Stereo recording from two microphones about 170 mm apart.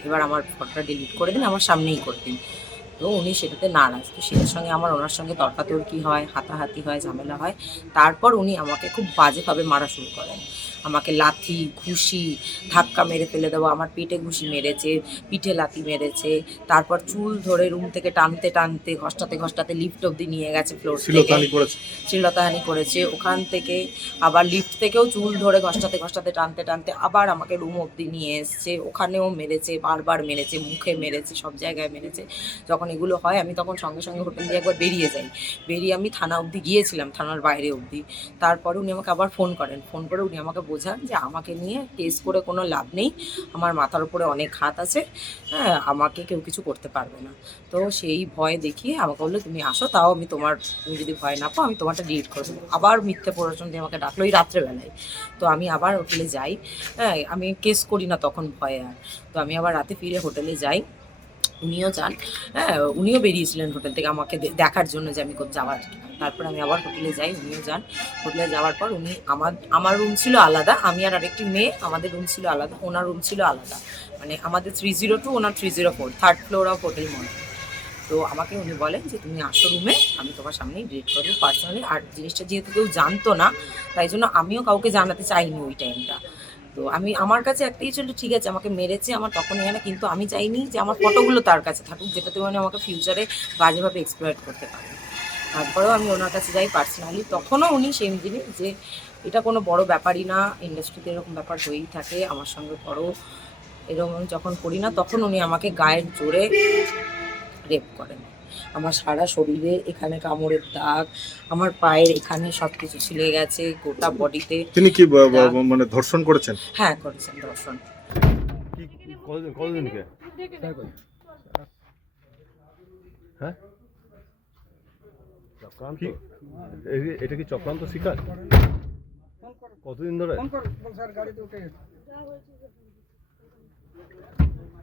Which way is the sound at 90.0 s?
5° right (ahead or behind).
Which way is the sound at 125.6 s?
30° left (ahead or behind).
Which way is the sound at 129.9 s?
10° left (ahead or behind).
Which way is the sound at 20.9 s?
30° right (ahead or behind).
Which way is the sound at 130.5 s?
60° right (ahead or behind).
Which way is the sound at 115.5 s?
20° right (ahead or behind).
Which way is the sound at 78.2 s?
5° right (ahead or behind).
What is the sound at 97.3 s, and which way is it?
Speech, centre (ahead or behind).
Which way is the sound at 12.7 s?
Centre (ahead or behind).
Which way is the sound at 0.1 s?
5° right (ahead or behind).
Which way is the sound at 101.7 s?
5° right (ahead or behind).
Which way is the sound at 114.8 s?
20° right (ahead or behind).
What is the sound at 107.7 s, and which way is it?
Speech, 5° right (ahead or behind).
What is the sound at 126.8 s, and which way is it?
A man's voice, 10° left (ahead or behind).